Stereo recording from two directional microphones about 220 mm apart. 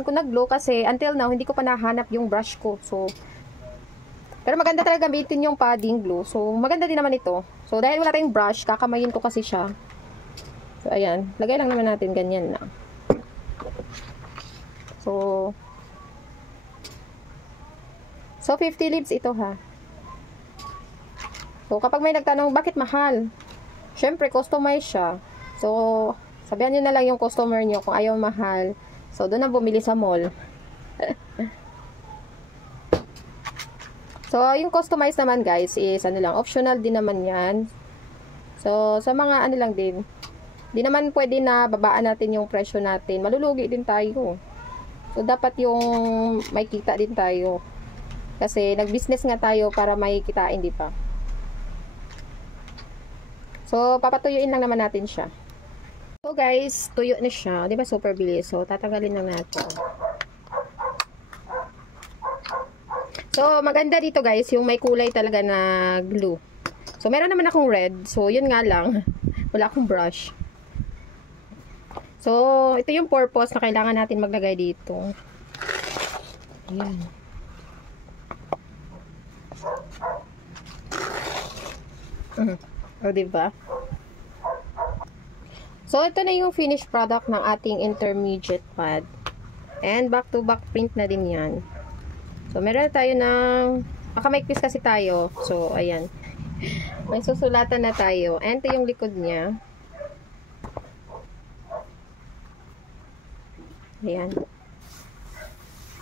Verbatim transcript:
Kung nag-glow kasi, until now, hindi ko pa nahanap yung brush ko. So, pero maganda talaga gamitin yung padding glue. So, maganda din naman ito. So, dahil wala tayong brush, kakamayin ko kasi siya. So, ayan. Lagay lang naman natin ganyan na. So, so fifty leaves ito ha. So, kapag may nagtanong, bakit mahal? Siyempre, customize siya. So, sabihan nyo na lang yung customer nyo kung ayaw mahal. So, doon na bumili sa mall. So, yung customize naman guys is ano lang, optional din naman yan. So, sa mga ano lang din, di naman pwede na babaan natin yung presyo natin. Malulugi din tayo. So, dapat yung may kita din tayo. Kasi, nag-business nga tayo para may kitain, di pa. So, papatuyuin lang naman natin siya. So, guys, tuyo na siya. Di ba super bilis? So, tatanggalin lang natin. So, maganda dito guys, yung may kulay talaga na glue. So, meron naman akong red. So, yun nga lang. Wala akong brush. So, ito yung purpose na kailangan natin maglagay dito. Ayan. Mm. O, diba? So, ito na yung finished product ng ating intermediate pad. And, back-to-back print na din yan. So, meron tayo ng, baka may quiz kasi tayo. So, ayan. May susulatan na tayo. And, ito yung likod niya. Ayan.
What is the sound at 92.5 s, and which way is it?
Speech, 35° left (ahead or behind).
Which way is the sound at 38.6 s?
20° left (ahead or behind).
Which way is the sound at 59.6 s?
15° left (ahead or behind).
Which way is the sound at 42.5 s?
20° left (ahead or behind).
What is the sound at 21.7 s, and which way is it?
A woman's voice, 15° left (ahead or behind).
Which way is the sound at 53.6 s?
20° left (ahead or behind).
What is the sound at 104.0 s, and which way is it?
Speech, 35° left (ahead or behind).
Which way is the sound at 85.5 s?
25° left (ahead or behind).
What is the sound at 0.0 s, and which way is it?
A woman's voice, 10° left (ahead or behind).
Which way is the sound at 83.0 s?
35° left (ahead or behind).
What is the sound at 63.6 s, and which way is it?
Speech, 35° left (ahead or behind).